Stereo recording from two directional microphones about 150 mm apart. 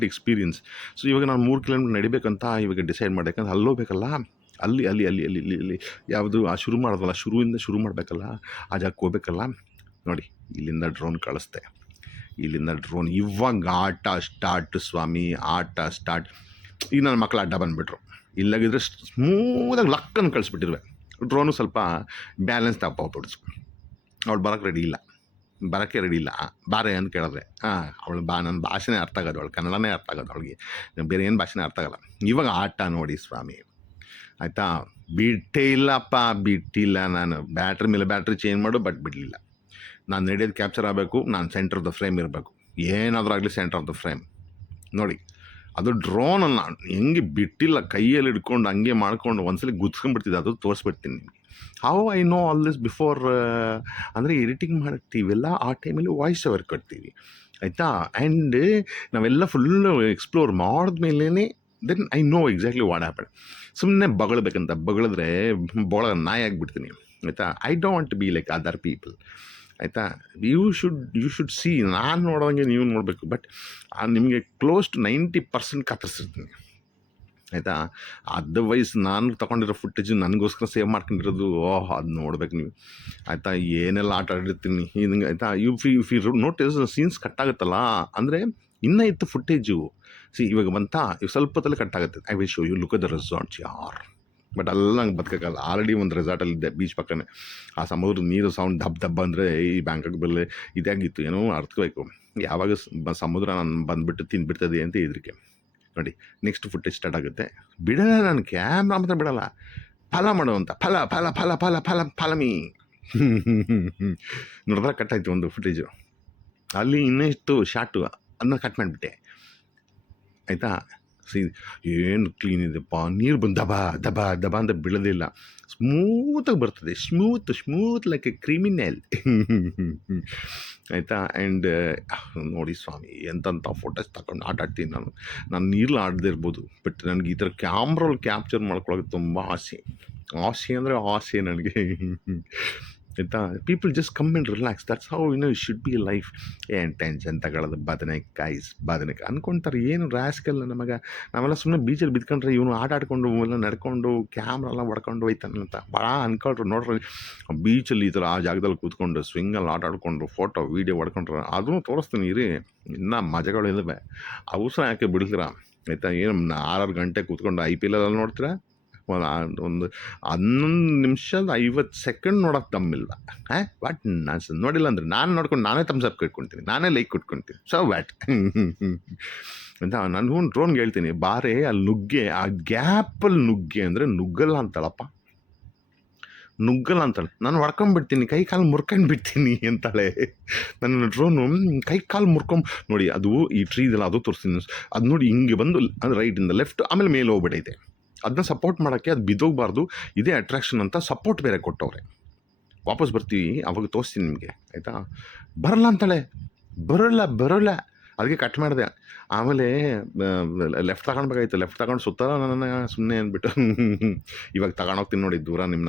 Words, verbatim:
Experience. So ಇವಾಗ ನಾನು ಮೂರು ಕಿಲೋಮೀಟರ್ ನಡಿಬೇಕಂತ ಇವಾಗ ಡಿಸೈಡ್ ಮಾಡಿ, ಯಾಕಂದ್ರೆ ಅಲ್ಲಿ ಹೋಗ್ಬೇಕಲ್ಲ, ಅಲ್ಲಿ ಅಲ್ಲಿ ಅಲ್ಲಿ ಅಲ್ಲಿ ಇಲ್ಲಿ ಇಲ್ಲಿ ಯಾವುದು ಆ ಶುರು ಮಾಡೋದಲ್ಲ, ಶುರುವಿಂದ ಶುರು ಮಾಡಬೇಕಲ್ಲ, ಆ ಜಾಗಕ್ಕೆ ಹೋಗ್ಬೇಕಲ್ಲ. ನೋಡಿ ಇಲ್ಲಿಂದ ಡ್ರೋನ್ ಕಳಿಸ್ದೆ, ಇಲ್ಲಿಂದ ಡ್ರೋನ್. ಇವಾಗ ಆಟ ಸ್ಟಾರ್ಟ್ ಸ್ವಾಮಿ, ಆಟ ಸ್ಟಾರ್ಟ್. ಈಗ ನನ್ನ ಮಕ್ಕಳು ಅಡ್ಡ ಬಂದುಬಿಟ್ರು, ಇಲ್ಲಾಗಿದ್ರೆ ಸ್ಮೂದಾಗಿ ಲಕ್ಕನ್ನು ಕಳಿಸ್ಬಿಟ್ಟಿರುವೆ. ಡ್ರೋನು ಸ್ವಲ್ಪ ಬ್ಯಾಲೆನ್ಸ್ ತಗೋಗ್ಬಿಡ್ಸು. ಅವಳು ಬರೋಕ್ಕೆ ರೆಡಿ ಇಲ್ಲ, ಬರೋಕ್ಕೆ ರೆಡಿ ಇಲ್ಲ. ಬಾರೆ ಅಂತ ಕೇಳಿದ್ರೆ ಹಾಂ, ಅವಳು ಬಾ ನನ್ನ ಭಾಷೆನೇ ಅರ್ಥ ಆಗೋದು, ಅವಳು ಕನ್ನಡನೇ ಅರ್ಥ ಆಗೋದು, ಅವಳಿಗೆ ಬೇರೆ ಏನು ಭಾಷೆನೇ ಅರ್ಥ ಆಗೋಲ್ಲ. ಇವಾಗ ಆಟ ನೋಡಿ ಸ್ವಾಮಿ, ಆಯಿತಾ. ಬಿಟ್ಟೇ ಇಲ್ಲಪ್ಪ, ಬಿಟ್ಟಿಲ್ಲ. ನಾನು ಬ್ಯಾಟ್ರಿ ಮೇಲೆ ಬ್ಯಾಟ್ರಿ ಚೇಂಜ್ ಮಾಡು, ಬಟ್ ಬಿಡಲಿಲ್ಲ. ನಾನು ನಡೆಯೋದು ಕ್ಯಾಪ್ಚರ್ ಆಗಬೇಕು, ನಾನು ಸೆಂಟರ್ ಆಫ್ ದ ಫ್ರೇಮ್ ಇರಬೇಕು, ಏನಾದರೂ ಆಗಲಿ ಸೆಂಟರ್ ಆಫ್ ದ ಫ್ರೇಮ್. ನೋಡಿ ಅದು ಡ್ರೋನನ್ನು ಹೆಂಗೆ ಬಿಟ್ಟಿಲ್ಲ, ಕೈಯಲ್ಲಿ ಹಿಡ್ಕೊಂಡು ಹಂಗೆ ಮಾಡ್ಕೊಂಡು ಒಂದ್ಸಲ ಗುದ್ಸ್ಕೊಂಡ್ಬಿಡ್ತಿದ್ದೆ. ಅದು ತೋರಿಸ್ಬಿಡ್ತೀನಿ ನಿಮಗೆ. How I know all this before. ಅಂದರೆ ಎಡಿಟಿಂಗ್ ಮಾಡ್ತೀವಲ್ಲ ಆ ಟೈಮಲ್ಲಿ ವಾಯ್ಸ್ ಓವರ್ ಕೊಡ್ತೀವಿ, ಆಯಿತಾ. ಆ್ಯಂಡ್ ನಾವೆಲ್ಲ full explore ಮಾಡಿದ್ಮೇಲೇ then I know exactly what happen. ಸುಮ್ಮನೆ ಬಗಳಬೇಕಂತ ಬಗಳಿದ್ರೆ ಬೊಳ ನಾಯಿ ಆಗಿಬಿಡ್ತೀನಿ, ಆಯಿತಾ. I don't want to be like other people, ಆಯಿತಾ. You should you should see. ನಾನು ನೋಡೋಂಗೆ ನೀವು ನೋಡಬೇಕು, ಬಟ್ ನಿಮಗೆ ಕ್ಲೋಸ್ ಟು ನೈಂಟಿ ಪರ್ಸೆಂಟ್ ಕತ್ತರಿಸಿರ್ತೀನಿ, ಆಯಿತಾ. ಅದರ್ವೈಸ್ ನಾನು ತೊಗೊಂಡಿರೋ ಫುಟೇಜು ನನಗೋಸ್ಕರ ಸೇವ್ ಮಾಡ್ಕೊಂಡಿರೋದು, ಓಹ್ ಅದು ನೋಡ್ಬೇಕು ನೀವು, ಆಯಿತಾ. ಏನೆಲ್ಲ ಆಟ ಆಡಿರ್ತೀನಿ ಹಿಂಗೆ, ಆಯಿತಾ. You phi if you notice scenes ಕಟ್ಟಾಗುತ್ತಲ್ಲ, ಅಂದರೆ ಇನ್ನೂ ಇತ್ತು ಫುಟೇಜು. ಸಿ ಇವಾಗ ಬಂತ ಇವಾಗ ಸ್ವಲ್ಪ ಹೊತ್ತಲ್ಲಿ ಕಟ್ಟಾಗುತ್ತೆ. I will show you look at the resorts ಯಾರ್. ಬಟ್ ಅಲ್ಲ ಹಂಗೆ ಬದುಕೋಕ್ಕಲ್ಲ. ಆಲ್ರೆಡಿ ಒಂದು ರೆಸಾರ್ಟಲ್ಲಿದ್ದೆ ಬೀಚ್ ಪಕ್ಕನೇ. ಆ ಸಮುದ್ರದ ನೀರು ಸೌಂಡ್ ದಬ್ ದಬ್ಬ ಅಂದರೆ ಈ ಬ್ಯಾಂಕಾಕ್ ಬೆಲೆ ಇದಾಗಿತ್ತು, ಏನೋ ಅರ್ಥಬೇಕು. ಯಾವಾಗ ಸಮುದ್ರ ನಾನು ಬಂದುಬಿಟ್ಟು ತಿಂದುಬಿಡ್ತದೆ ಅಂತ ಇದಕ್ಕೆ ನೋಡಿ. ನೆಕ್ಸ್ಟ್ ಫುಟೇಜ್ ಸ್ಟಾರ್ಟ್ ಆಗುತ್ತೆ. ಬಿಡಲ್ಲ, ನಾನು ಕ್ಯಾಮ್ರಾ ಮಾತ್ರ ಬಿಡಲ್ಲ. ಫಲ ಮಾಡುವಂಥ ಫಲ ಫಲ ಫಲ ಫಲ ಫಲ ಫಲಮಿ ನೋಡಿದ್ರೆ ಕಟ್ಟಾಯ್ತು ಒಂದು ಫುಟೇಜು. ಅಲ್ಲಿ ಇನ್ನೆಷ್ಟು ಶಾರ್ಟು ಅದನ್ನ ಕಟ್ ಮಾಡಿಬಿಟ್ಟೆ, ಆಯಿತಾ. ಸಿ ಏನು ಕ್ಲೀನ್ ಇದೆಪ್ಪ, ನೀರು ಬಂದು ದಬ ದಬ ದಬ ಅಂತ ಬೀಳೋದಿಲ್ಲ, ಸ್ಮೂತಾಗಿ ಬರ್ತದೆ. Smooth smooth like A criminal, ಆಯಿತಾ. ಆ್ಯಂಡ್ ನೋಡಿ ಸ್ವಾಮಿ, ಎಂತಂಥ ಫೋಟೋಸ್ ತಗೊಂಡು ಆಟ ಆಡ್ತೀನಿ ನಾನು. ನಾನು ನೀರಲ್ಲಿ ಆಡದೇ ಇರ್ಬೋದು, ಬಟ್ ನನಗೆ ಈ ಥರ ಕ್ಯಾಮ್ರಲ್ಲಿ ಕ್ಯಾಪ್ಚರ್ ಮಾಡ್ಕೊಳ್ಳೋಕೆ ತುಂಬ ಆಸೆ. ಆಸೆ ಅಂದರೆ ಆಸೆ ನನಗೆ, ಆಯಿತಾ. People just come and relax. That's how you know it should be life. ಏನು ಟೆನ್ಷನ್ ತಗೊಳ್ಳೋದು, ಬದನೆಕಾಯಿ ಬದನೆಕಾಯಿ ಅಂದ್ಕೊಳ್ತಾರೆ. ಏನು ರ್ಯಾಸ್ಕಲ್ಲ ನಮಗೆ. ನಾವೆಲ್ಲ ಸುಮ್ಮನೆ ಬೀಚಲ್ಲಿ ಬಿದ್ಕೊಂಡ್ರೆ ಇವನು ಆಟ ಆಡ್ಕೊಂಡು ಎಲ್ಲ ನಡ್ಕೊಂಡು ಕ್ಯಾಮ್ರಾ ಎಲ್ಲ ಹೊಡ್ಕೊಂಡು ಹೋಯ್ತಾನಂತ ಭಾಳ ಅಂದ್ಕೊಳ್ರು. ನೋಡ್ರಿ ಬೀಚಲ್ಲಿ ಈ ಥರ ಆ ಜಾಗದಲ್ಲಿ ಕೂತ್ಕೊಂಡು ಸ್ವಿಂಗಲ್ಲಿ ಆಟ ಆಡ್ಕೊಂಡು ಫೋಟೋ ವೀಡಿಯೋ ಹೊಡ್ಕೊಂಡ್ರೆ ಅದನ್ನು ತೋರಿಸ್ತೀನಿ ಇರಿ. ಇನ್ನೂ ಮಜಗಳು ಇದ್ದಾವೆ, ಅವಸರ ಯಾಕೆ ಬಿಡ್ತೀರಾ, ಆಯಿತಾ. ಏನು ಆರಾರು ಗಂಟೆ ಕೂತ್ಕೊಂಡು ಐ ಪಿ ಎಲ್ ಎಲ್ಲ ನೋಡ್ತೀರಾ, ಒಂದು ಹನ್ನೊಂದು ನಿಮಿಷದ ಐವತ್ತು ಸೆಕೆಂಡ್ ನೋಡೋಕೆ ತಮ್ಮಿಲ್ಲ. ಹಾಂ ವಾಟ್ ನಾನು ನೋಡಿಲ್ಲ ಅಂದರೆ ನಾನು ನೋಡ್ಕೊಂಡು ನಾನೇ ತಮ್ಸಪ್ ಕಟ್ಕೊಳ್ತೀನಿ, ನಾನೇ ಲೈಕ್ ಕೊಟ್ಕೊಳ್ತೀನಿ. ಸೊ ವ್ಯಾಟ್ ಅಂತ ನಾನು ಡ್ರೋನ್ಗೆ ಹೇಳ್ತೀನಿ, ಬಾರೆ ಅಲ್ಲಿ ನುಗ್ಗೆ, ಆ ಗ್ಯಾಪಲ್ಲಿ ನುಗ್ಗೆ ಅಂದರೆ ನುಗ್ಗಲ್ಲ ಅಂತಾಳಪ್ಪ, ನುಗ್ಗಲ್ಲ ಅಂತಾಳೆ. ನಾನು ಹೊಡ್ಕೊಂಡ್ಬಿಡ್ತೀನಿ, ಕೈ ಕಾಲು ಮುರ್ಕೊಂಡು ಬಿಡ್ತೀನಿ ಅಂತಾಳೆ ನನ್ನ ಡ್ರೋನು. ಕೈ ಕಾಲು ಮುರ್ಕೊಂಡು ನೋಡಿ, ಅದು ಈ ಟ್ರೀ ಇದೆಲ್ಲ ಅದು ತೋರಿಸ್ತೀನಿ. ಅದು ನೋಡಿ ಹಿಂಗೆ ಬಂದು ಅದು ರೈಟಿಂದ ಲೆಫ್ಟ್ ಆಮೇಲೆ ಮೇಲೆ ಹೋಗ್ಬಿಟ್ಟೈತೆ. ಅದನ್ನ ಸಪೋರ್ಟ್ ಮಾಡೋಕ್ಕೆ ಅದು ಬಿದ್ದೋಗಬಾರ್ದು, ಇದೇ ಅಟ್ರಾಕ್ಷನ್ ಅಂತ ಸಪೋರ್ಟ್ ಬೇರೆ ಕೊಟ್ಟವ್ರೆ. ವಾಪಸ್ ಬರ್ತೀವಿ ಅವಾಗ ತೋರಿಸ್ತೀನಿ ನಿಮಗೆ, ಆಯಿತಾ. ಬರಲ್ಲ ಅಂತಾಳೆ, ಬರೋಲ್ಲ ಬರೋಲ್ಲ ಅದಕ್ಕೆ ಕಟ್ ಮಾಡಿದೆ. ಆಮೇಲೆ ಲೆಫ್ಟ್ ತಗೊಳ್ಬೇಕಾಯ್ತು, ಲೆಫ್ಟ್ ತಗೊಂಡು ಸುತ್ತಲ್ಲ ನನ್ನ ಸುಮ್ಮನೆ ಅಂದ್ಬಿಟ್ಟು ಇವಾಗ ತಗೊಂಡೋಗ್ತೀನಿ ನೋಡಿ ದೂರ ನಿಮ್ಮನ್ನ.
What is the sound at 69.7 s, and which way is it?
Speech, 10° left (ahead or behind).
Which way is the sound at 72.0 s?
5° left (ahead or behind).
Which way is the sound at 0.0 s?
5° left (ahead or behind).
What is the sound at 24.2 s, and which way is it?
Speech, 5° left (ahead or behind).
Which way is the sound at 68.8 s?
20° left (ahead or behind).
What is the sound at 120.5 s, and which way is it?
Speech, 10° left (ahead or behind).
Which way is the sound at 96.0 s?
5° left (ahead or behind).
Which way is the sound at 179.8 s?
10° left (ahead or behind).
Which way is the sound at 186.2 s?
Centre (ahead or behind).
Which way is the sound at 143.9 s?
10° left (ahead or behind).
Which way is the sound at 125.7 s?
Centre (ahead or behind).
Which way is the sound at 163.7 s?
5° left (ahead or behind).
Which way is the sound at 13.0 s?
5° left (ahead or behind).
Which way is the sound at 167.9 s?
5° left (ahead or behind).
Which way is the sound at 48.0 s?
10° left (ahead or behind).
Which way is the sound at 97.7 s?
10° left (ahead or behind).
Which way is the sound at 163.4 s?
20° left (ahead or behind).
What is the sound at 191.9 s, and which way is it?
Speech, 5° left (ahead or behind).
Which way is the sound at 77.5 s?
10° left (ahead or behind).